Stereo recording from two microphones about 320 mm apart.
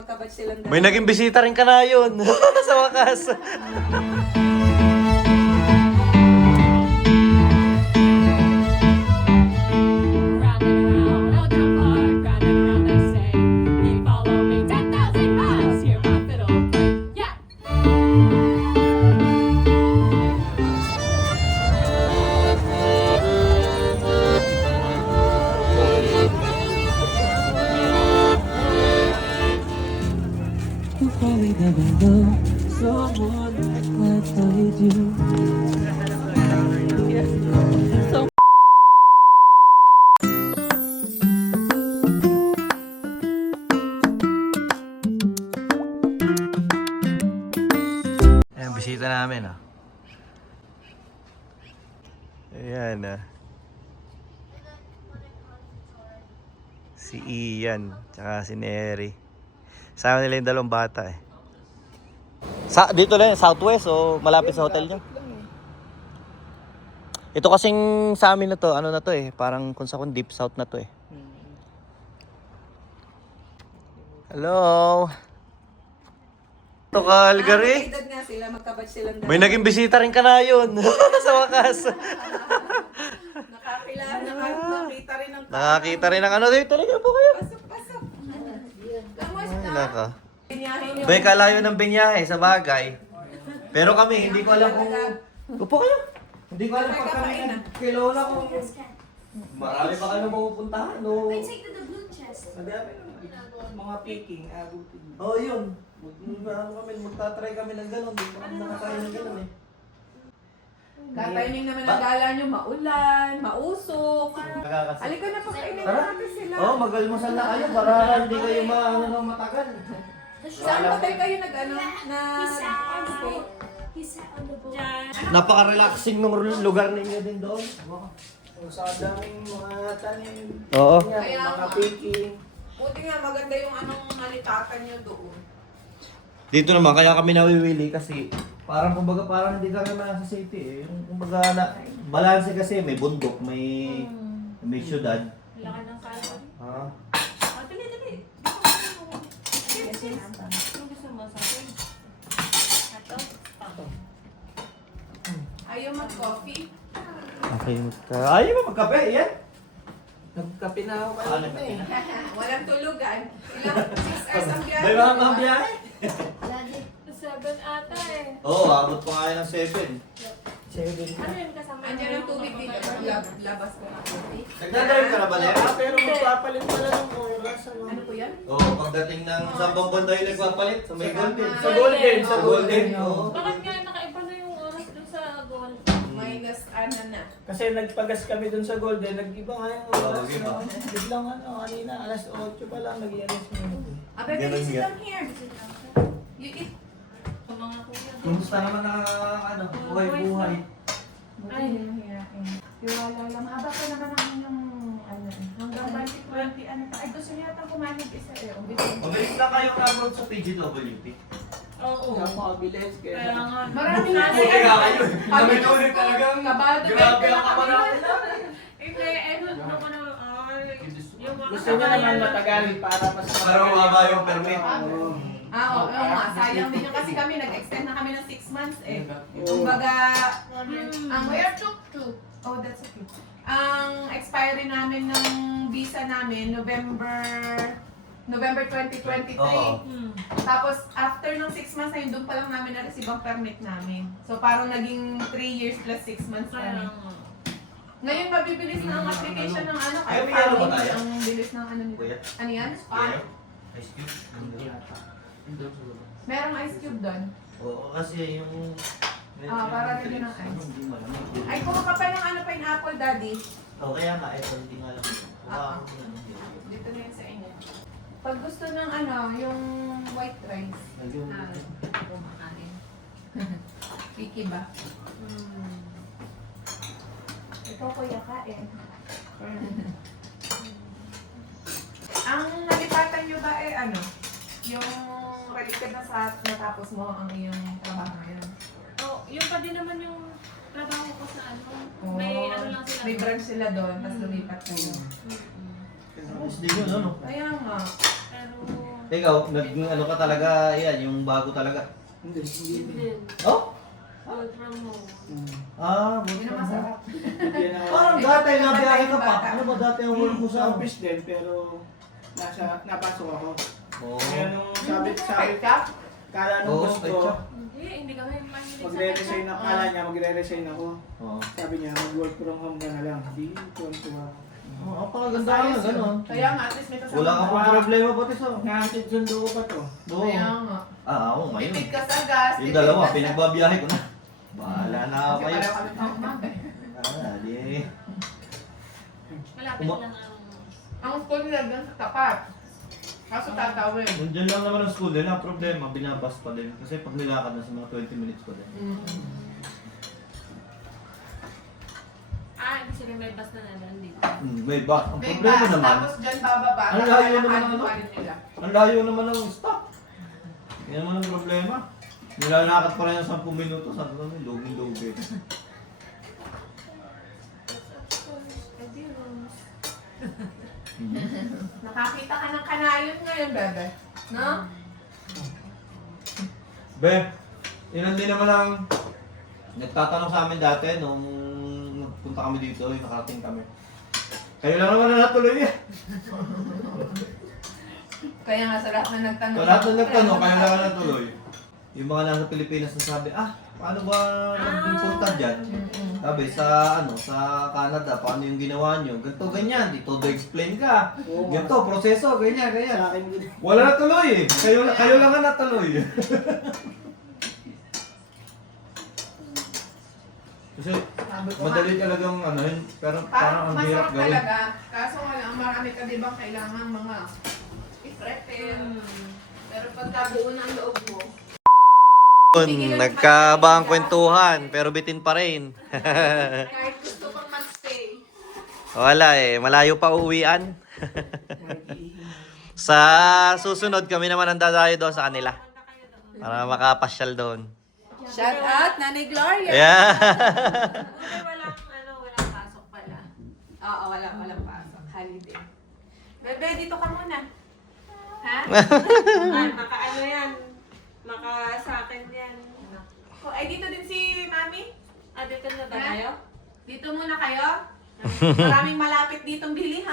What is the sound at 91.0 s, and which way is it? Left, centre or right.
Speech, centre.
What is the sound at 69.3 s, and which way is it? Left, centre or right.
Speech, centre.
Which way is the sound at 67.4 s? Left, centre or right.
Centre.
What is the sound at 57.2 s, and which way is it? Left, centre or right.
Speech, centre.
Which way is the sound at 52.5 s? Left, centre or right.
Centre.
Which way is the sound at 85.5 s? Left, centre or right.
Centre.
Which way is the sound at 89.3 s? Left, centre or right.
Centre.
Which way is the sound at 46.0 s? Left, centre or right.
Centre.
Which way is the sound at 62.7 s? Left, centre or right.
Centre.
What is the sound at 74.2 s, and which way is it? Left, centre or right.
Speech, centre.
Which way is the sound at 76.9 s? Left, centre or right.
Centre.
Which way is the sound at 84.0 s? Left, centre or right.
Centre.